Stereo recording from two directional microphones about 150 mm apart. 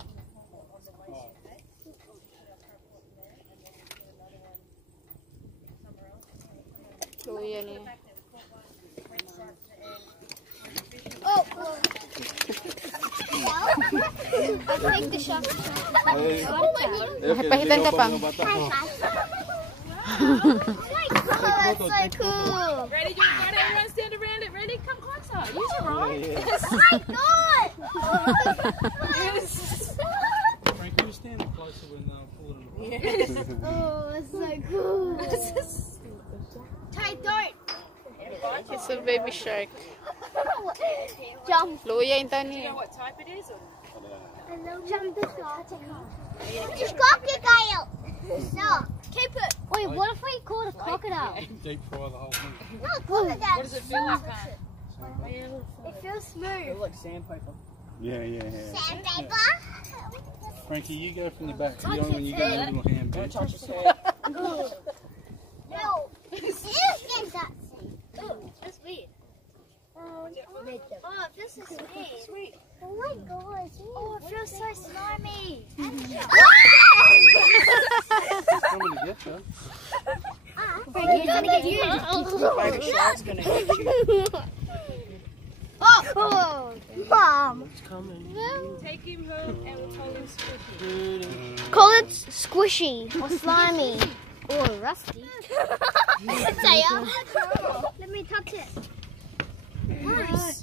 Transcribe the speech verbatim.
So, yan eh. Oh! I'll take the shot. Ay, pahitan ka pang. Oh my god, that's so cool. Ready, Jordan? Ready? Everyone stand around it. Ready? Come closer. Use your arm. Oh my god! Yes. Frank, can you stand closer when they're pulling it? Yes. Oh, that's so cool. Ty, don't. It's a baby shark. Jump. Luya yung tani. Do you know what type it is? Jump the shark. Just crocodile. No. Keep it. Wait, what if we caught a crocodile? Deep fry the whole thing. No, crocodile. What does it feel like? It feels smooth. It feels like sandpaper. Yeah, yeah, yeah. Sandpaper? Frankie, you go from the back to the other and you go in a little hand bed. Don't touch his head. No. You can touch it. Oh, that's weird. Oh, oh, this is sweet. Sweet. Oh my god. Oh, it feels so slimy. I'm going to get you. Frankie's going to get you. Baby shark's going to get you. Oh! Oh! Mom! It's coming. Take him home and we'll call him Squishy. Call it Squishy or Slimy or Rusty. Let me touch it. Nice.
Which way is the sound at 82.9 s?
35° left (ahead or behind).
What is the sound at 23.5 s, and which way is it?
Speech, 45° left (ahead or behind).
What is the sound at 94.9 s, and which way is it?
A child's voice, 15° left (ahead or behind).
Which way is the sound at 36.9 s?
35° left (ahead or behind).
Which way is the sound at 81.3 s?
5° right (ahead or behind).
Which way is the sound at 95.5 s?
10° right (ahead or behind).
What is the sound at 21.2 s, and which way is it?
Children playing, 20° right (ahead or behind).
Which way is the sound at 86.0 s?
20° right (ahead or behind).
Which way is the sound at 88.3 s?
30° right (ahead or behind).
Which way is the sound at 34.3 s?
10° right (ahead or behind).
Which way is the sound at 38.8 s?
Centre (ahead or behind).